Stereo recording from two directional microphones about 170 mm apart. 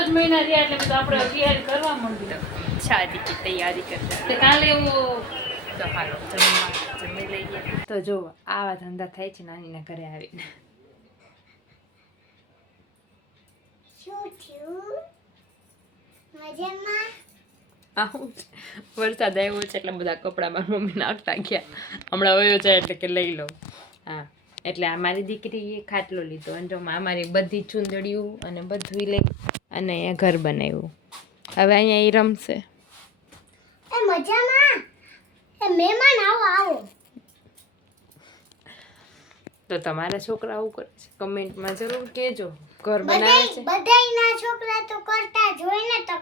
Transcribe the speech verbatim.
महीना दिया એટલે તો આપણે તૈયારી કરવા માંડી શાદી की तैयारी કરતા તે કાલે એવો તો હાલો જમવા જમી લઈએ તો જો આવા ધંધા થાય છે નાનીના ઘરે આવીને શું થયું મજામાં આવું વરસાદ આવ્યો છે એટલે બધા કપડાં મારી મમ્મી નાખતા ગયા હમણાં વયો જાય એટલે કે લઈ લો હા એટલે આ મારી દીકરીએ ખાટલો લીધો અને જો અમારી બધી ચૂંદડીયું અને બધું લઈ અને અહીંયા ઘર બનાવ્યું હવે અહીંયા એ રમશે એ મજામાં એ મહેમાન આવો આવો તો તમારા છોકરા આવું કરે છે કમેન્ટમાં જરૂર કહેજો ઘર બનાવે છે બધાયના છોકરા તો કરતા જ હોય ને તો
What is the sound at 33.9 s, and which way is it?
A child's voice, 20° left (ahead or behind).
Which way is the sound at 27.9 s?
75° left (ahead or behind).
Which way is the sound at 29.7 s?
45° left (ahead or behind).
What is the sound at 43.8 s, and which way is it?
A child's voice, centre (ahead or behind).